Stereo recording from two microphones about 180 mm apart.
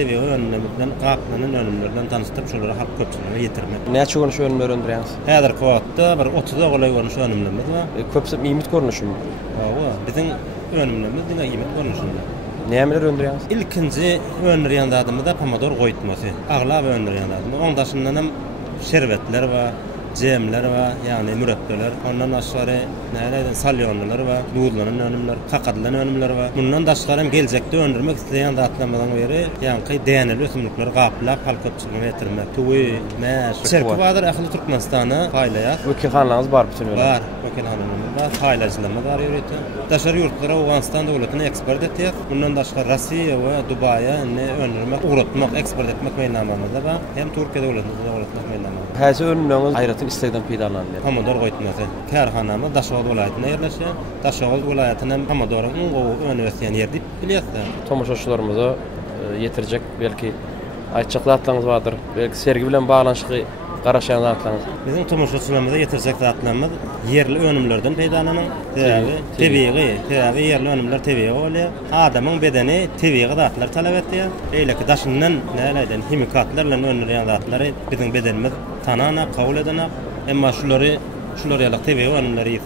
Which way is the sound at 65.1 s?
55° right (ahead or behind).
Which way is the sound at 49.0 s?
Centre (ahead or behind).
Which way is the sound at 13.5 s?
65° right (ahead or behind).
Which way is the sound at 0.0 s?
65° right (ahead or behind).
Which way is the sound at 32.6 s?
65° right (ahead or behind).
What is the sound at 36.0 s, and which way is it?
A man's voice, centre (ahead or behind).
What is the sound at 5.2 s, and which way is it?
Speech, 60° right (ahead or behind).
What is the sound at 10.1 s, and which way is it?
Speech, 65° right (ahead or behind).